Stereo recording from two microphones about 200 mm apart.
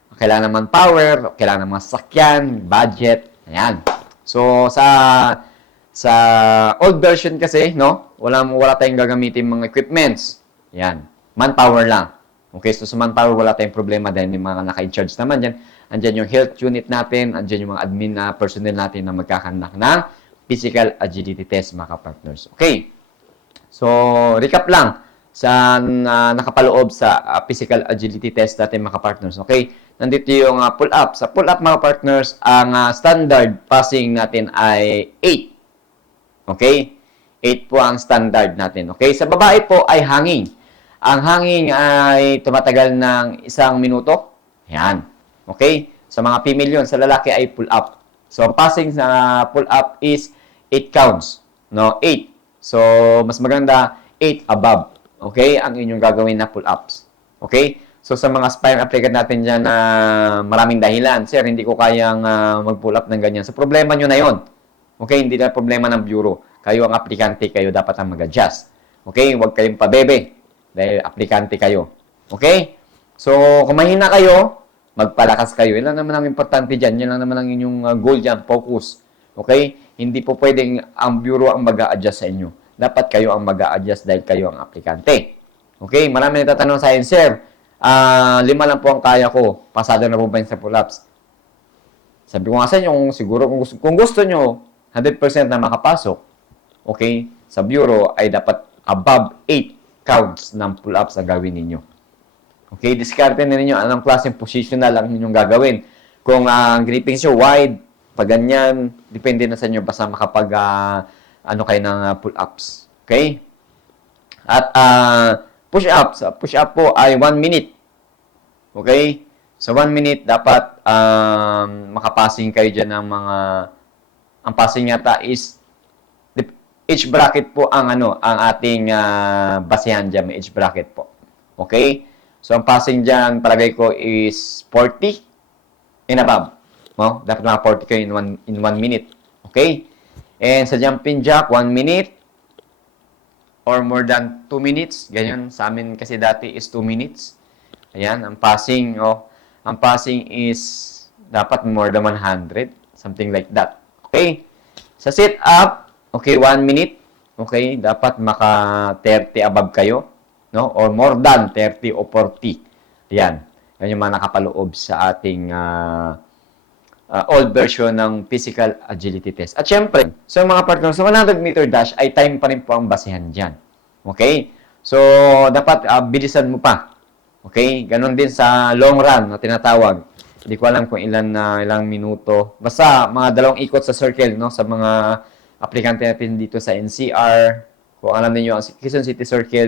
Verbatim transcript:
Kailangan naman power, kailangan naman sasakyan, budget, ayan. So, sa sa old version kasi, no, wala, wala tayong gagamitin mga equipments. Ayan, manpower lang. Okay, so sa manpower, wala tayong problema dahil yung mga naka-in-charge naman dyan. Andyan yung health unit natin, andyan yung mga admin na personnel natin na magkakandak ng physical agility test, mga partners. Okay, so recap lang sa uh, nakapaloob sa uh, physical agility test natin, mga partners. Okay, nandito yung uh, pull-up. Sa pull-up, mga partners, ang uh, standard passing natin ay eight. Okay, eight po ang standard natin. Okay, sa babae po ay hanging. Ang hanging ay tumatagal ng isang minuto. Yan. Okay? Sa mga female yun. Sa lalaki ay pull-up. So, ang passing sa pull-up is eight counts. No? eight. So, mas maganda eight above. Okay? Ang inyong gagawin na pull-ups. Okay? So, sa mga aspirant applicant natin dyan na uh, maraming dahilan. Sir, hindi ko kayang uh, mag-pull-up ng ganyan. So, problema nyo na yun. Okay? Hindi na problema ng bureau. Kayo ang aplikante. Kayo dapat ang mag-adjust. Okay? Huwag kayong pabebe. Dahil aplikante kayo. Okay? So, kung mahina kayo, magpalakas kayo. Yan lang naman ang importante dyan. Yan lang naman ang inyong uh, goal dyan. Focus. Okay? Hindi po pwedeng ang bureau ang mag-a-adjust sa inyo. Dapat kayo ang mag-a-adjust dahil kayo ang aplikante. Okay? Marami nagtatanong sa akin, Sir, uh, lima lang po ang kaya ko. Pasado na po ba sa pull-ups? Sabi ko nga sa inyo, kung siguro, kung gusto, kung gusto nyo, one hundred percent na makapasok, okay, sa bureau ay dapat above eight counts ng pull-ups ang gawin ninyo. Okay, diskarte na ninyo anong klaseng positional ang inyong gagawin. Kung ang uh, gripping nyo wide, pag ganyan, depende na sa inyo basta makapag uh, ano kayo ng uh, pull-ups. Okay? At uh, push-ups, push-up po ay one minute. Okay? So one minute dapat um, makapassing kayo dyan ng mga ang passing yata is age bracket po ang ano, ang ating uh, basehan dyan, may age bracket po. Okay? So, ang passing dyan, palagay ko is forty and above. No? Dapat mga forty kayo in one, in one minute. Okay? And sa jumping jack, one minute or more than two minutes. Ganyan. Sa amin kasi dati is two minutes. Ayan. Ang passing, oh, ang passing is dapat more than one hundred. Something like that. Okay? Sa sit-up, okay, one minute. Okay, dapat maka thirty above kayo, no? Or more than thirty o forty. Yan. Yan yung mga nakapaloob sa ating uh, uh, old version ng physical agility test. At syempre, so mga partners, sa one hundred meter dash ay time pa rin po ang basehan dyan. Okay? So, dapat uh, bilisan mo pa. Okay? Ganon din sa long run na tinatawag. Hindi ko alam kung ilan na uh, ilang minuto. Basta mga dalawang ikot sa circle, no? Sa mga aplikante natin dito sa N C R. Kung alam niyo ang Quezon City Circle,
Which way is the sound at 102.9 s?
10° left (ahead or behind).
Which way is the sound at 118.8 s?
10° left (ahead or behind).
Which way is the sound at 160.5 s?
30° left (ahead or behind).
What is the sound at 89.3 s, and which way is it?
Speech, 30° left (ahead or behind).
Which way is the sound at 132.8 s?
5° left (ahead or behind).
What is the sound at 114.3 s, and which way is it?
Speech, 15° left (ahead or behind).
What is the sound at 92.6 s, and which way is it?
A man's voice, 10° left (ahead or behind).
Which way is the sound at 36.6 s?
10° left (ahead or behind).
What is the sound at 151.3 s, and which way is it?
Speech, 15° left (ahead or behind).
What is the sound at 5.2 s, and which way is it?
Speech, 10° left (ahead or behind).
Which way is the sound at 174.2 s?
10° left (ahead or behind).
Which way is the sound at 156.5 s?
10° left (ahead or behind).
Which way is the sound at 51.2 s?
10° left (ahead or behind).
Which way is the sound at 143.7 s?
15° left (ahead or behind).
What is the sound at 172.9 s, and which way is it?
Speech, 10° left (ahead or behind).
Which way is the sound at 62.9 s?
10° left (ahead or behind).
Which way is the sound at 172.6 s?
25° left (ahead or behind).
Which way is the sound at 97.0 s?
10° left (ahead or behind).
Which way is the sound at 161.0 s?
20° left (ahead or behind).